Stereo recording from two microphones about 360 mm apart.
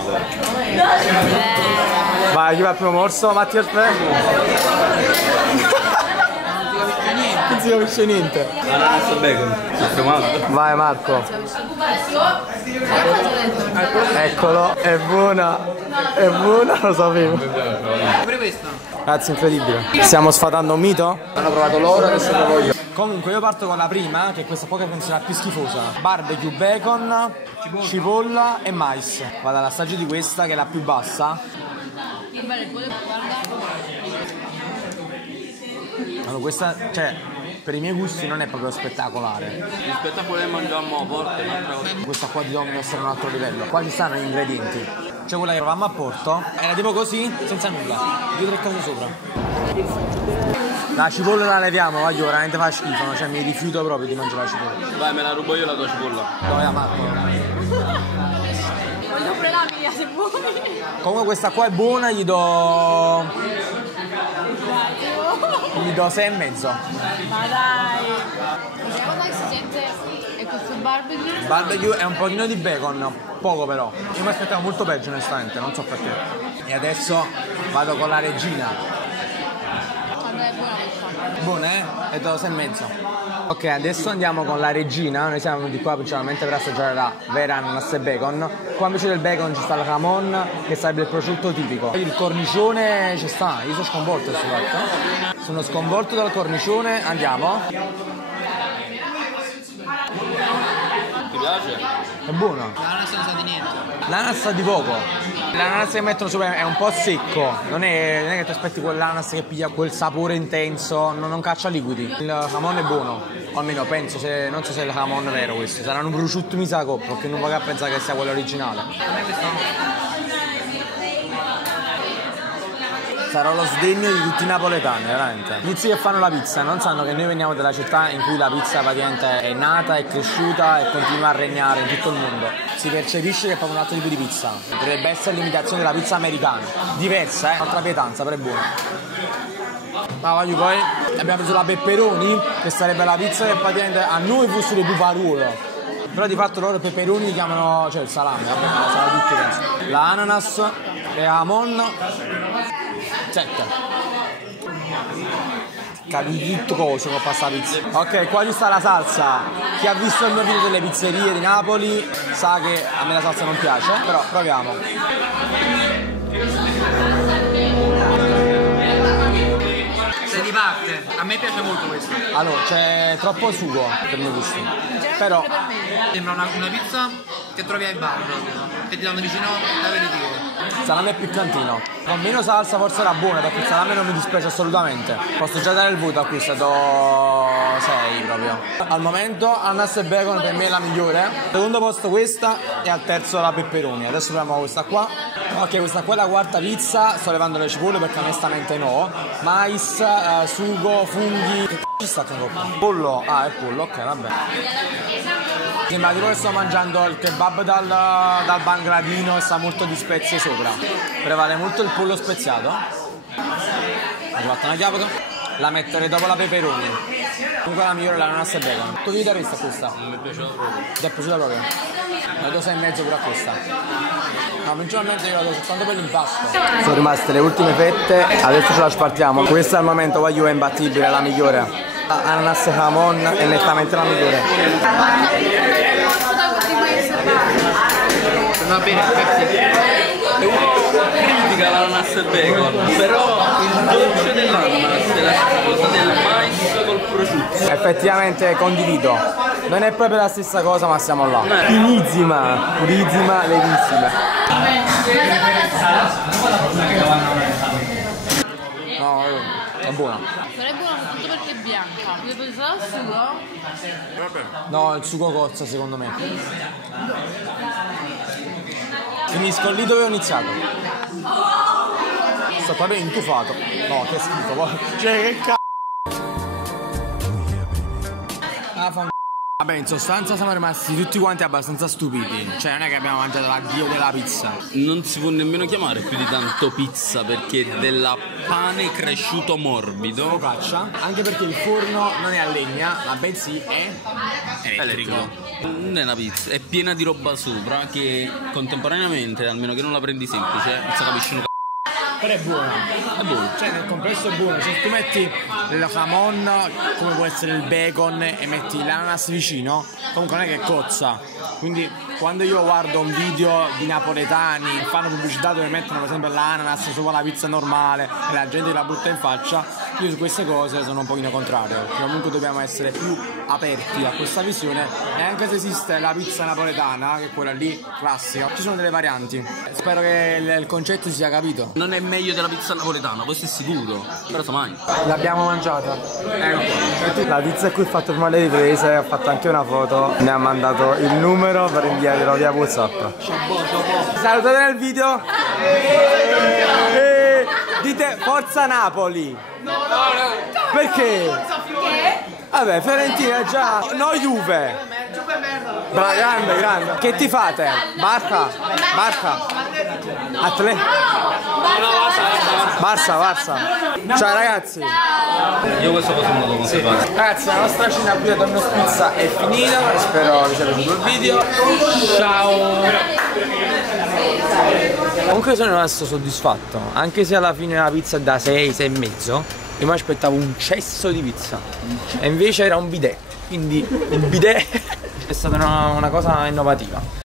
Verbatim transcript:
Vai, chi va al primo morso? Mattia, aspetta. Non si capisce niente. Ananas bacon. Vai Marco. Eccolo, è buona. È buona, lo sapevo. Pure questa. Ragazzi, incredibile. Stiamo sfatando un mito? Hanno provato loro, adesso provo io. Comunque io parto con la prima, che è questa qua che penso la più schifosa. Barbecue bacon, cipolla, cipolla e mais. Vado all'assaggio di questa, che è la più bassa. Allora questa, cioè, per i miei gusti non è proprio spettacolare. Rispetto a quello che mangiamo a Porto, questa qua di Domino essere un altro livello. Qua ci stanno gli ingredienti. C'è quella che provammo a Porto, era tipo così, senza nulla, due o tre cose sopra. La cipolla la leviamo, voglio, veramente fa schifo, no? Cioè mi rifiuto proprio di mangiare la cipolla. Vai, me la rubo io la tua cipolla. Dove la Marco? Voglio pure la mia, se vuoi. Comunque questa qua è buona, gli do... Gli do sei e mezzo. Ma dai! La cosa che si sente è questo barbecue. Il barbecue è un pochino di bacon, poco però. Io mi aspettavo molto peggio onestamente, non so perché. E adesso vado con la regina. Buona, eh? E do sei e mezzo. Ok, adesso andiamo con la regina. Noi siamo venuti qua principalmente per assaggiare la vera ananas e bacon. Qua invece del bacon ci sta la camon, che sarebbe il prosciutto tipico. Il cornicione ci sta, io sono sconvolto questo fatto. Sono sconvolto dal cornicione, andiamo. Ti piace? È buono. L'ananas non sa di niente. L'ananas sa di poco. L'ananas che mettono sopra è un po' secco, non è, non è che ti aspetti quell'ananas che piglia quel sapore intenso, non, non caccia liquidi. Il jamon è buono, o almeno penso, se, non so se è il jamon vero questo, saranno prosciutto mi sa coppa, perché non va a pensare che sia quello originale. Sarà lo sdegno di tutti i napoletani, veramente. Gli zii che fanno la pizza non sanno che noi veniamo dalla città in cui la pizza praticamente è nata, è cresciuta e continua a regnare in tutto il mondo. Si percepisce che è proprio un altro tipo di pizza. Potrebbe essere l'imitazione della pizza americana. Diversa, eh? Un'altra pietanza, però è buona. Ma voglio poi abbiamo preso la pepperoni, che sarebbe la pizza che praticamente a noi fosse le puparuole. Però di fatto loro pepperoni li chiamano, cioè il salame, vabbè, lo sanno tutti penso. La ananas e jamon. sette. Capi tutto cosa con pasta pizza. Ok, qua ci sta la salsa. Chi ha visto il mio video delle pizzerie di Napoli sa che a me la salsa non piace, però proviamo. Se di parte, a me piace molto questo. Allora, c'è troppo sugo per il mio gusto. Però sembra una, una pizza che trovi ai bar, che ti danno vicino all'aperitivo. Il salame è piccantino, con meno salsa forse era buona, perché il salame non mi dispiace assolutamente. Posso già dare il voto a questo, do sei proprio. Al momento ananas e bacon per me è la migliore. Al secondo posto questa e al terzo la pepperoni. Adesso proviamo questa qua. Ok, questa qua è la quarta pizza, sto levando le cipolle perché onestamente no. Mais, eh, sugo, funghi. Che c***o ci sta con coppa? Pollo, ah è pollo, ok vabbè. Sembra tipo che sto mangiando il kebab dal, dal Bangladino e sa molto di spezie sopra. Prevale molto il pollo speziato. Ho fatto una chiave, la metterei dopo la peperoni. Comunque la migliore è l'ananas e bacon. Tu ti daresti a questa? Non mi è piaciuta proprio. Ti è piaciuta proprio? La do sei e mezzo pure a questa. No, principalmente io la do soltanto per l'impasto. Sono rimaste le ultime fette, adesso ce la spartiamo. Questa al momento Wagyu è imbattibile, è la migliore. Ananas e jamon è nettamente la migliore. Va bene, e uno critica l'ananas e bacon, però il dolce dell'ananas e la cosa del mais col prosciutto. Effettivamente condivido. Non è proprio la stessa cosa, ma siamo là. Finissima, purissima, levissima. No, è buona. Non è buona soltanto perché è bianca. Deve pensare al sugo? No, il sugo cozza secondo me. Finisco lì dove ho iniziato. Sto proprio intufato. No, che schifo. Cioè, che c***o. Ah, fa un c***o. Vabbè, in sostanza siamo rimasti tutti quanti abbastanza stupiti. Cioè, non è che abbiamo mangiato l'addio della pizza. Non si può nemmeno chiamare più di tanto pizza, perché è della pane cresciuto morbido. Focaccia. Anche perché il forno non è a legna, ma bensì è elettrico. Non è una pizza, è piena di roba sopra che contemporaneamente, almeno che non la prendi semplice, non si capisce un c***o. Però è buona. È buona. Cioè nel complesso è buono. Se tu metti il jamon, come può essere il bacon, e metti l'ananas vicino, comunque non è che cozza. Quindi quando io guardo un video di napoletani che fanno pubblicità dove mettono per esempio l'ananas sopra la pizza normale e la gente la butta in faccia, io su queste cose sono un pochino contrario, perché comunque dobbiamo essere più aperti a questa visione. E anche se esiste la pizza napoletana, che è quella lì classica, ci sono delle varianti. Spero che il concetto si sia capito. Non è meglio della pizza napoletana, questo è sicuro, però so mai. L'abbiamo mangiata. Ecco. La pizza qui ho fatto prima le riprese, ho fatto anche una foto, mi ha mandato il numero per inviarglielo via WhatsApp. Salutate nel video. E dite forza Napoli. No, no, no. Perché? Perché? Vabbè, Fiorentina già. No, Juve. Juve merda. Bra, grande, grande. Che ti fate? Barca? Barca? Atle? Barça, Barça. Ciao ragazzi. Io questo cosa non lo conservare. Ragazzi, la nostra cena qui a Domino's Pizza è finita. Spero vi sia piaciuto il video. Ciao. Comunque sono rimasto soddisfatto. Anche se alla fine la pizza è da sei, sei e mezzo, io mi aspettavo un cesso di pizza. E invece era un bidet. Quindi il bidet è stata una, una cosa innovativa.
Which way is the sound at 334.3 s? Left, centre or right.
Centre.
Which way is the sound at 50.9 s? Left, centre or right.
Centre.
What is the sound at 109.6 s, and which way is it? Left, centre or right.
Speech, centre.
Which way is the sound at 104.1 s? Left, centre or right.
Centre.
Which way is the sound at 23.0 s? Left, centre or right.
Centre.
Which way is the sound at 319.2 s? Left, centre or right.
Right.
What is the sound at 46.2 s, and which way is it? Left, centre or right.
Speech, centre.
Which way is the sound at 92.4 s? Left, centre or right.
Centre.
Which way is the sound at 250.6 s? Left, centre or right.
Centre.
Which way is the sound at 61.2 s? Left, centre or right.
Centre.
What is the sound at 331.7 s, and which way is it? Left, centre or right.
Speech, centre.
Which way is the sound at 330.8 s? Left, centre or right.
Right.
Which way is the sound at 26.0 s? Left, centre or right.
Centre.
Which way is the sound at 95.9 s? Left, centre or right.
Centre.